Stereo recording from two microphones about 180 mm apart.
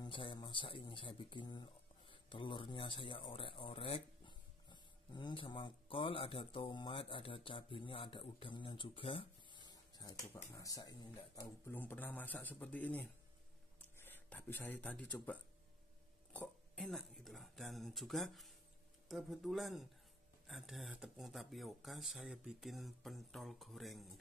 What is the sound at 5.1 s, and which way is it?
Speech, 25° left (ahead or behind).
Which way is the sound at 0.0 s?
25° left (ahead or behind).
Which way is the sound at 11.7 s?
10° left (ahead or behind).